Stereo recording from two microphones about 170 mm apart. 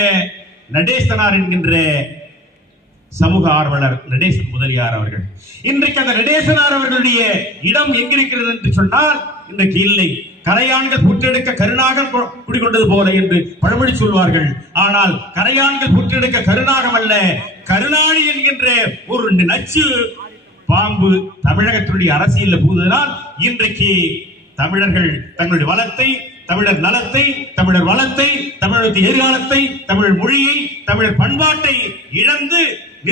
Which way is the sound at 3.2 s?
15° right (ahead or behind).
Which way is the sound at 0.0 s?
15° right (ahead or behind).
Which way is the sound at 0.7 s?
15° right (ahead or behind).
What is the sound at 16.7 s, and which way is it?
A man's voice, 15° right (ahead or behind).